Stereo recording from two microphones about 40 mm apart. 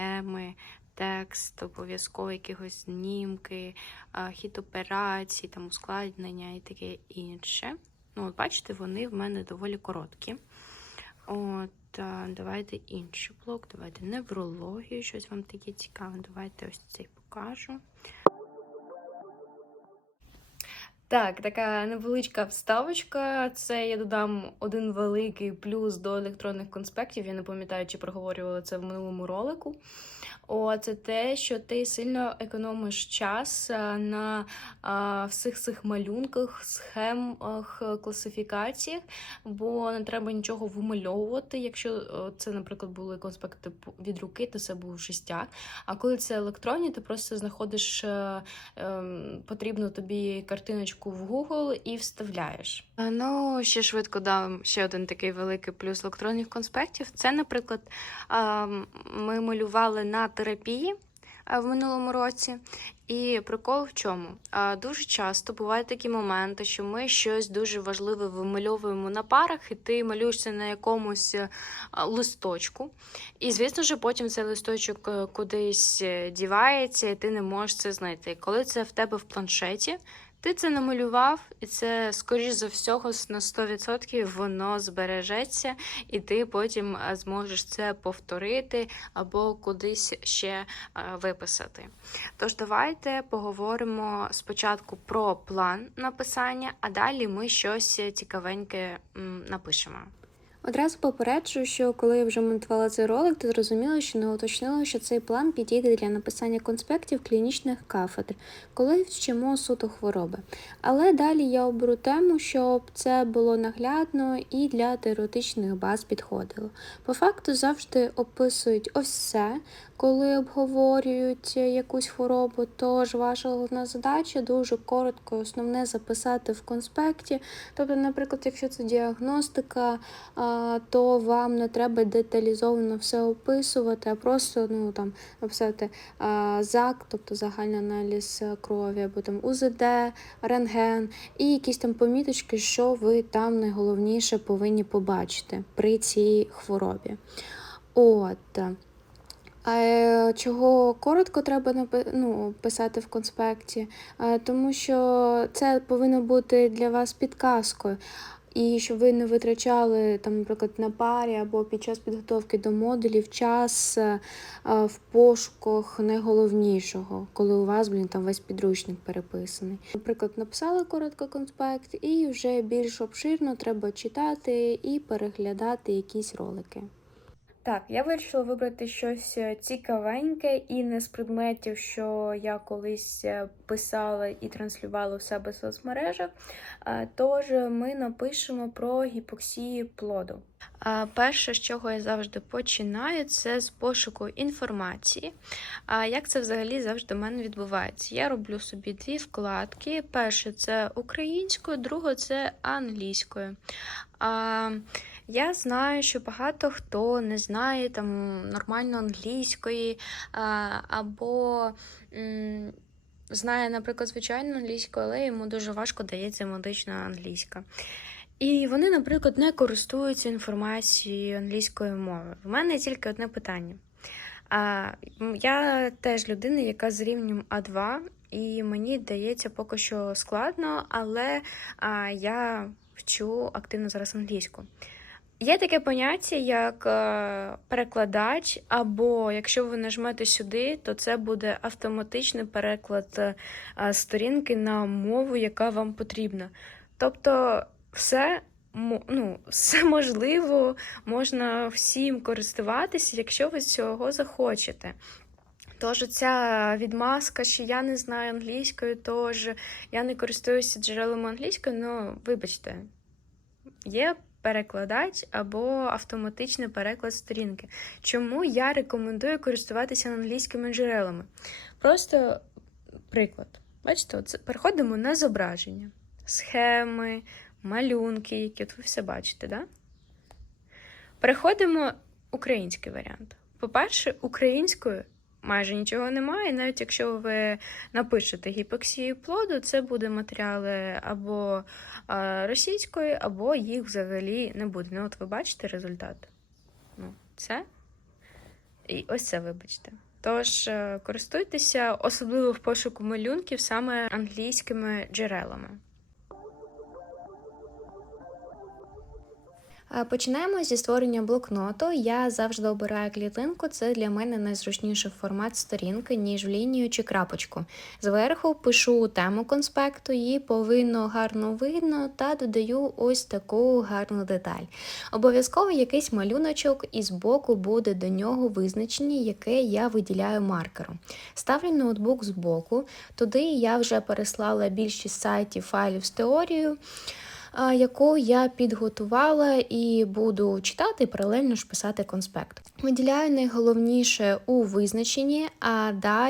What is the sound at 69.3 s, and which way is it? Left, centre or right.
Speech, left.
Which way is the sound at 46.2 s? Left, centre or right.
Centre.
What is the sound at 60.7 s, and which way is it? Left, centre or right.
Speech, left.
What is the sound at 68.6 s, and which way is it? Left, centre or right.
Speech, centre.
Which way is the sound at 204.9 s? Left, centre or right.
Left.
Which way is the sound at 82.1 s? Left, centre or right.
Left.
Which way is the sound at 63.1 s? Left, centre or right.
Left.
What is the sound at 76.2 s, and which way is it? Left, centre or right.
A woman's voice, left.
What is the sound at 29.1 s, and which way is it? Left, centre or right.
Speech, left.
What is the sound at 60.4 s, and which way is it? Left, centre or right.
Speech, left.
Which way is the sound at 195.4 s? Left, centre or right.
Left.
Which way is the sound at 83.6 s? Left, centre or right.
Left.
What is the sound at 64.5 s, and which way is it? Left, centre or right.
Speech, left.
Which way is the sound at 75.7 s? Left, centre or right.
Left.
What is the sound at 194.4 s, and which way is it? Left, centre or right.
Speech, left.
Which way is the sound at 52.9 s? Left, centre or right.
Left.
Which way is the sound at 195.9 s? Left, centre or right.
Left.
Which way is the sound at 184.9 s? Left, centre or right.
Left.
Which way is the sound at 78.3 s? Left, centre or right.
Left.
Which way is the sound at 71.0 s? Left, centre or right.
Left.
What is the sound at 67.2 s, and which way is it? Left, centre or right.
Speech, left.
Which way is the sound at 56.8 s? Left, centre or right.
Left.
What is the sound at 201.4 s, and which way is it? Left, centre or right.
A woman's voice, centre.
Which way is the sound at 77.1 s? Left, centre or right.
Left.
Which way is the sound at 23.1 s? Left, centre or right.
Left.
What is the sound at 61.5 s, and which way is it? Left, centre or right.
Speech, left.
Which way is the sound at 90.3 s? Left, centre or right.
Centre.